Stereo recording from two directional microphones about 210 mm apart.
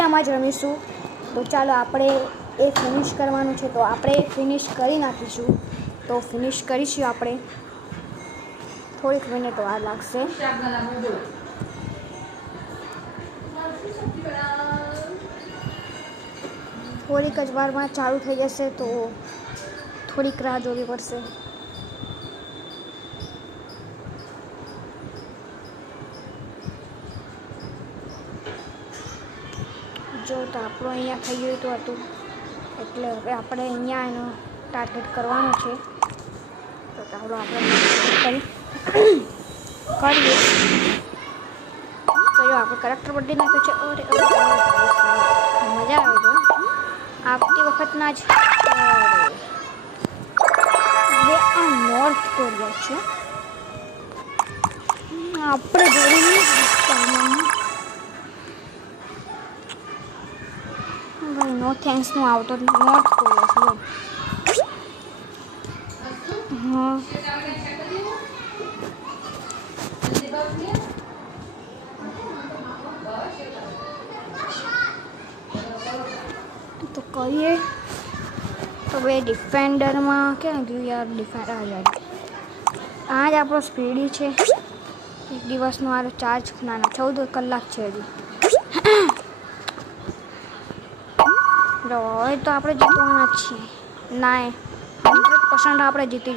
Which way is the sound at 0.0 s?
10° left (ahead or behind).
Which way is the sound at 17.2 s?
15° left (ahead or behind).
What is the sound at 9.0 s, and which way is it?
A woman's voice, 15° left (ahead or behind).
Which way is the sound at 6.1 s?
10° left (ahead or behind).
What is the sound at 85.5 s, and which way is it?
Speech, 5° left (ahead or behind).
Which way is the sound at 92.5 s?
5° left (ahead or behind).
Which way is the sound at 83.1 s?
Centre (ahead or behind).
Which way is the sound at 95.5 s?
Centre (ahead or behind).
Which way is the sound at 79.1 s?
Centre (ahead or behind).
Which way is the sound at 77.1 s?
10° right (ahead or behind).